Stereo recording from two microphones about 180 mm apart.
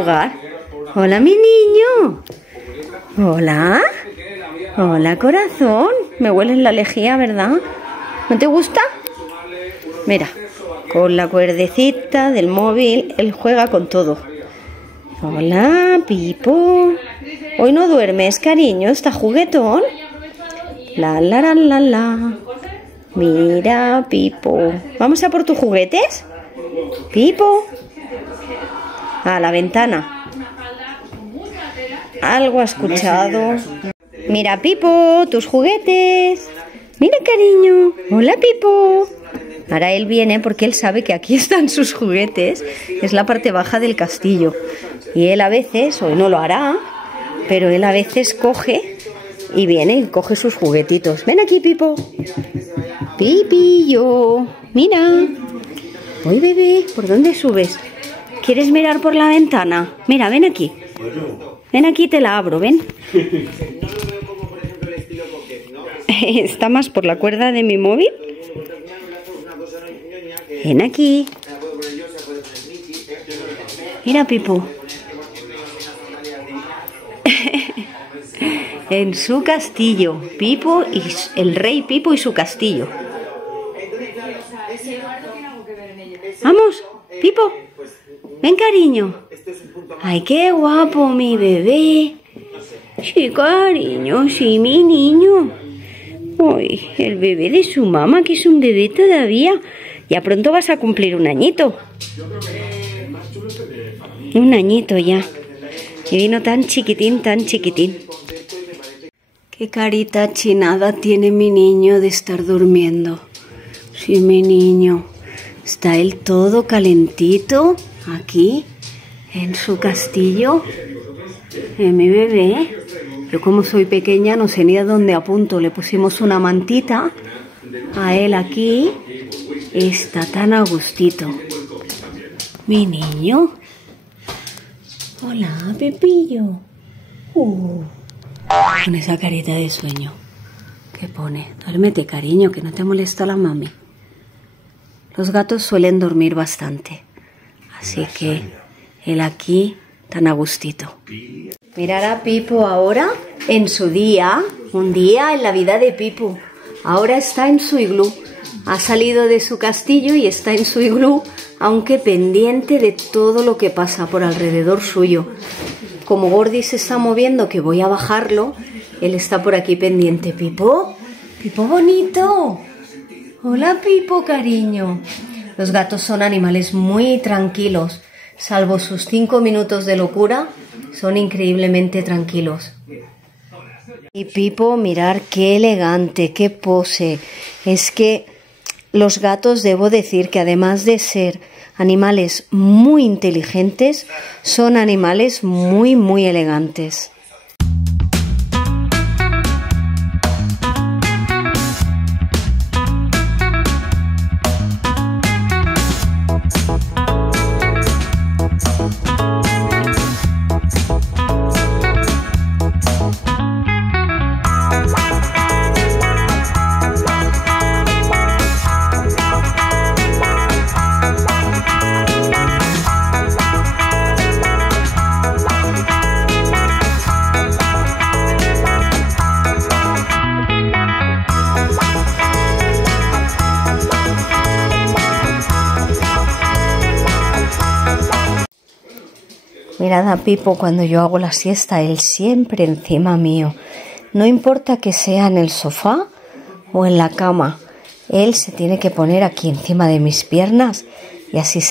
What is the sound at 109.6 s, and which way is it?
Speech, centre (ahead or behind).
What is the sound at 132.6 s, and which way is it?
Speech, 40° right (ahead or behind).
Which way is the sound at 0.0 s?
Centre (ahead or behind).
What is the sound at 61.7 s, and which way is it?
A woman's voice, 5° left (ahead or behind).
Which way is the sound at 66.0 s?
Centre (ahead or behind).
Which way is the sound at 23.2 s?
5° left (ahead or behind).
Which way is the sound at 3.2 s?
10° right (ahead or behind).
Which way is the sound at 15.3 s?
5° left (ahead or behind).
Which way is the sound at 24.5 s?
5° right (ahead or behind).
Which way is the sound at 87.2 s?
Centre (ahead or behind).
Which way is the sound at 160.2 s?
10° right (ahead or behind).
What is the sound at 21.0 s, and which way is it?
Speech, 5° left (ahead or behind).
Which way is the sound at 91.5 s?
Centre (ahead or behind).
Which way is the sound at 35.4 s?
5° left (ahead or behind).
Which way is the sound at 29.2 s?
5° left (ahead or behind).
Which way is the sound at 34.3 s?
5° right (ahead or behind).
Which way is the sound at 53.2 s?
20° left (ahead or behind).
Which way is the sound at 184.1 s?
Centre (ahead or behind).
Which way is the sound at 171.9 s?
10° right (ahead or behind).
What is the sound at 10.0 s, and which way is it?
Speech, centre (ahead or behind).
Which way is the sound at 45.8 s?
5° right (ahead or behind).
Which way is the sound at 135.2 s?
55° right (ahead or behind).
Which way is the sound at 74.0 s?
5° left (ahead or behind).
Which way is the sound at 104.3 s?
5° right (ahead or behind).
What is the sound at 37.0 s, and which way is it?
A woman's voice, 10° right (ahead or behind).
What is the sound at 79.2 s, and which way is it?
Speech, centre (ahead or behind).